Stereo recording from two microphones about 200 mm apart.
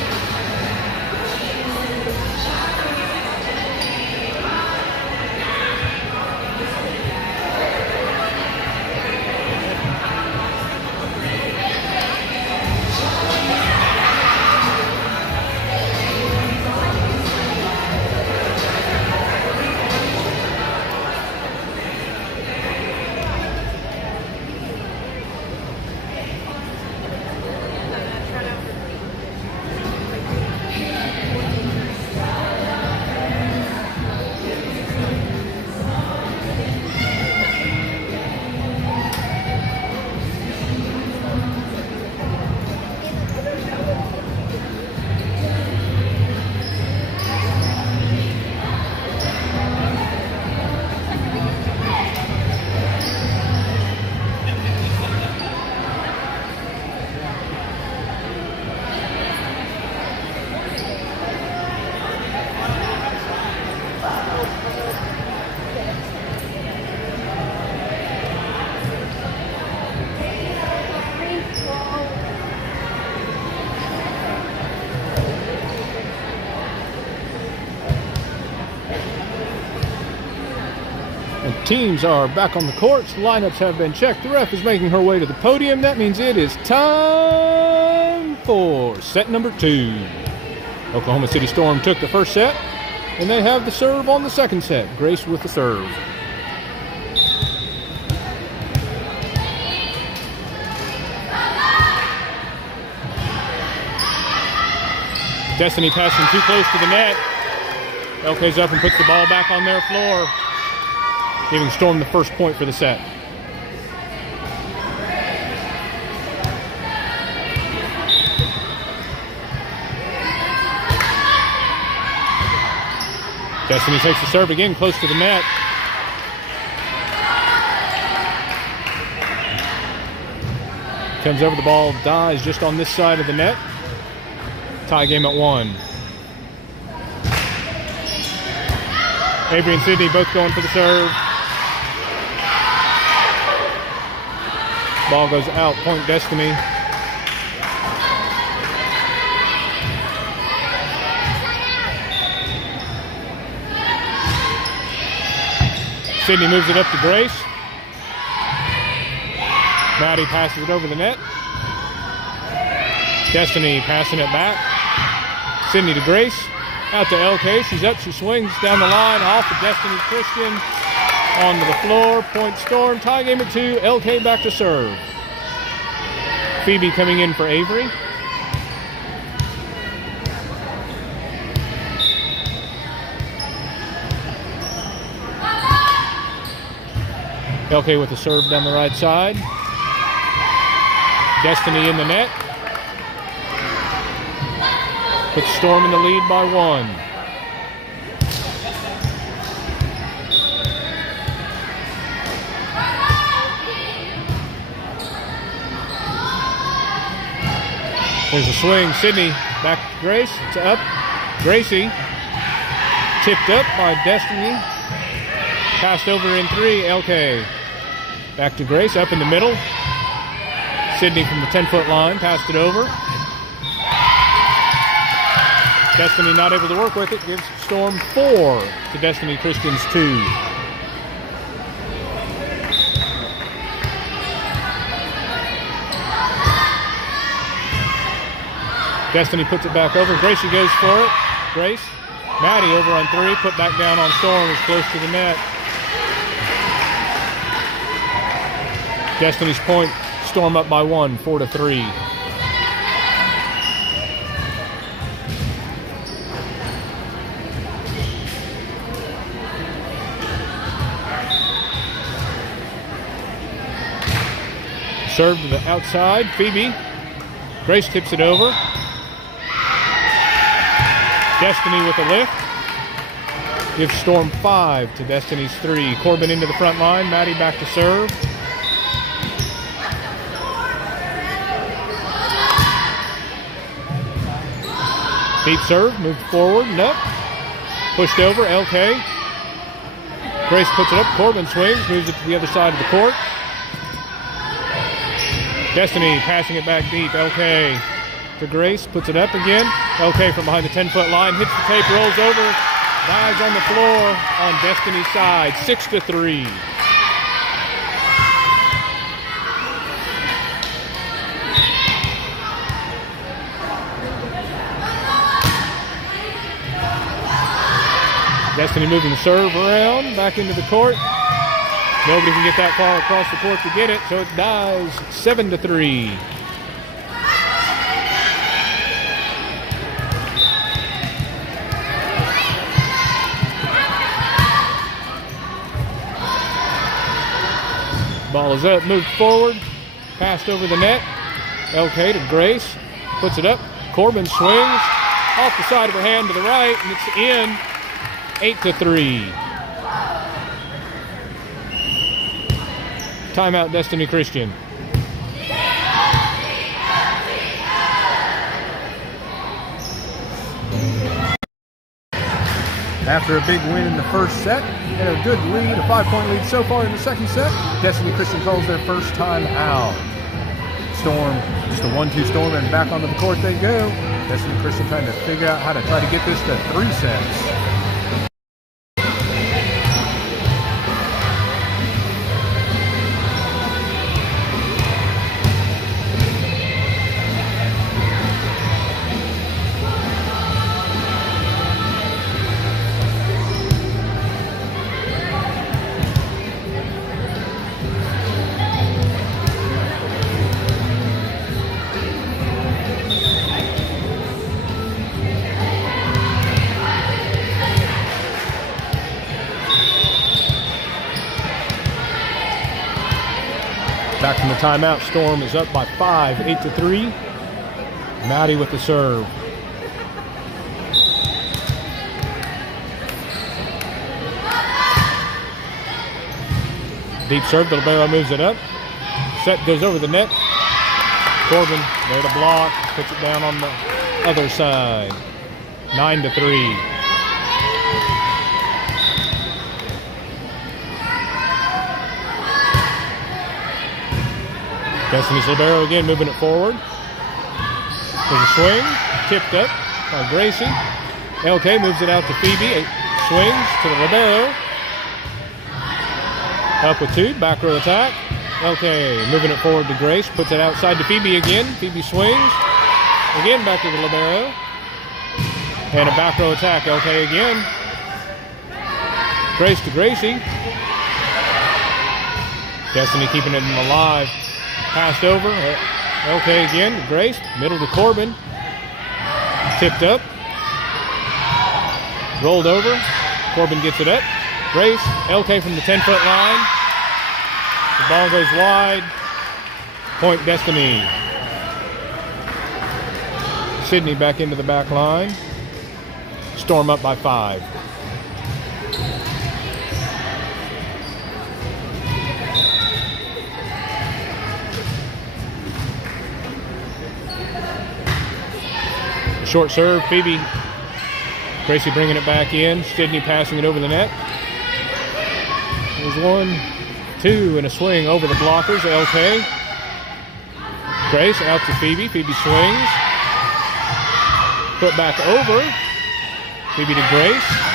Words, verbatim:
Teams are back on the courts. The lineups have been checked. The ref is making her way to the podium. That means it is time for set number two. Oklahoma City Storm took the first set, and they have the serve on the second set. Grace with the serve. Destiny passing too close to the net. L K's up and puts the ball back on their floor, giving Storm the first point for the set. Destiny takes the serve again, close to the net. Comes over the ball, dies just on this side of the net. Tie game at one. Avery and Sydney both going for the serve. Ball goes out, point Destiny. Sydney moves it up to Grace. Maddie passes it over the net. Destiny passing it back. Sydney to Grace. Out to L K. She's up. She swings down the line. Off to Destiny Christian. Onto the floor. Point Storm. Tie game at two. L K back to serve. Phoebe coming in for Avery. L K with the serve down the right side. Destiny in the net. Puts Storm in the lead by one. There's a swing. Sydney back to Grace. It's up. Gracie tipped up by Destiny. Passed over in three. L K. Back to Grace. Up in the middle. Sydney from the ten-foot line. Passed it over. Destiny not able to work with it. Gives Storm four to Destiny Christian's two. Destiny puts it back over. Gracie goes for it. Grace. Maddie over on three. Put back down on Storm. Is close to the net. Destiny's point. Storm up by one. Four to three. Serve to the outside. Phoebe. Grace tips it over. Destiny with a lift. Gives Storm five to Destiny's three. Corbin into the front line. Maddie back to serve. Deep serve. Moved forward. Nope. Pushed over. L K. Grace puts it up. Corbin swings. Moves it to the other side of the court. Destiny passing it back deep. L K to Grace. Puts it up again. L K from behind the ten-foot line. Hits the tape. Rolls over. Dives on the floor on Destiny's side. Six to three. Destiny moving the serve around, back into the court. Nobody can get that far across the court to get it, so it dies seven to three. Ball is up, moved forward, passed over the net. L K to Grace, puts it up. Corbin swings off the side of her hand to the right, and it's in. Eight to three. Timeout, Destiny Christian. After a big win in the first set and a good lead, a five-point lead so far in the second set, Destiny Christian calls their first time out. Storm, just a one two Storm, and back onto the court they go. Destiny Christian trying to figure out how to try to get this to three sets. Back from the timeout, Storm is up by five, eight to three. Maddie with the serve. Deep serve, Libero moves it up. Set goes over the net. Corbin there to block, puts it down on the other side. Nine to three. Destiny's Libero again moving it forward. There's a swing, tipped up by Gracie. L K moves it out to Phoebe. Swings to the Libero. Up with two, back row attack. L K moving it forward to Grace. Puts it outside to Phoebe again. Phoebe swings. Again back to the Libero. And a back row attack. L K again. Grace to Gracie. Destiny keeping it alive. Passed over. L K again. Grace. Middle to Corbin. Tipped up. Rolled over. Corbin gets it up. Grace. L K from the ten-foot line. The ball goes wide. Point Destiny. Sydney back into the back line. Storm up by five. Short serve, Phoebe. Gracie bringing it back in. Sydney passing it over the net. There's one, two, and a swing over the blockers. L K. Grace out to Phoebe. Phoebe swings. Put back over. Phoebe to Grace.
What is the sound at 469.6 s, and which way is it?
Speech, 35° right (ahead or behind).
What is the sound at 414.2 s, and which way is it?
Speech, 20° right (ahead or behind).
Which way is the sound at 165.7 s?
40° right (ahead or behind).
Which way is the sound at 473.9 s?
35° right (ahead or behind).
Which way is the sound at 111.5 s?
40° right (ahead or behind).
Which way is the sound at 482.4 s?
35° right (ahead or behind).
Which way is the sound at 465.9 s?
35° right (ahead or behind).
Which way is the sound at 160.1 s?
35° right (ahead or behind).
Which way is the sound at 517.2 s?
45° right (ahead or behind).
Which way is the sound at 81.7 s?
25° right (ahead or behind).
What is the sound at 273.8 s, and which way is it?
Speech, 40° right (ahead or behind).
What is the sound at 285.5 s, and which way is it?
Speech, 35° right (ahead or behind).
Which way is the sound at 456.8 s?
35° right (ahead or behind).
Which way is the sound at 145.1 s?
35° right (ahead or behind).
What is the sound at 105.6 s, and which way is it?
Speech, 35° right (ahead or behind).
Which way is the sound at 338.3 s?
40° right (ahead or behind).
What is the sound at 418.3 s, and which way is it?
Speech, 25° right (ahead or behind).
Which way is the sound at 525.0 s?
35° right (ahead or behind).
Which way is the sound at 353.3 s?
35° right (ahead or behind).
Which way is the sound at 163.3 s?
35° right (ahead or behind).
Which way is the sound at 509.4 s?
35° right (ahead or behind).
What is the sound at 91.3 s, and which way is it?
Speech, 30° right (ahead or behind).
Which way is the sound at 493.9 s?
35° right (ahead or behind).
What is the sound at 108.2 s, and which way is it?
Speech, 30° right (ahead or behind).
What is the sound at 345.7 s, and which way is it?
Speech, 35° right (ahead or behind).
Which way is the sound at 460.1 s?
35° right (ahead or behind).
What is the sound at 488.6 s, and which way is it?
Speech, 30° right (ahead or behind).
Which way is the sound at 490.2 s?
35° right (ahead or behind).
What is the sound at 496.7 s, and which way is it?
Speech, 30° right (ahead or behind).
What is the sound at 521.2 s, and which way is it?
Speech, 35° right (ahead or behind).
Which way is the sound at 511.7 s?
35° right (ahead or behind).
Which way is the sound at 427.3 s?
30° right (ahead or behind).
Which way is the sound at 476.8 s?
35° right (ahead or behind).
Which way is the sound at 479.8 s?
35° right (ahead or behind).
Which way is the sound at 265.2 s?
35° right (ahead or behind).